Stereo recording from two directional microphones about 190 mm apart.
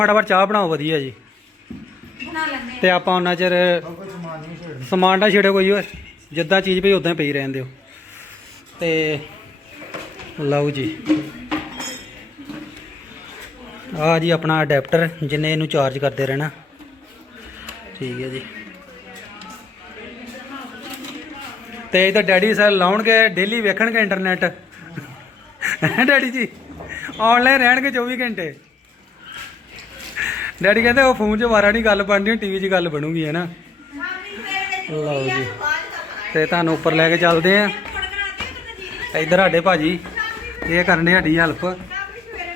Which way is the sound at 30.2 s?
5° right (ahead or behind).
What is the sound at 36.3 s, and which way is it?
A man's voice, 15° right (ahead or behind).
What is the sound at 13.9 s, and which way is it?
A man's voice, centre (ahead or behind).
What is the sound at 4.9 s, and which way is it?
A man's voice, 10° right (ahead or behind).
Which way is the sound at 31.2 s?
5° right (ahead or behind).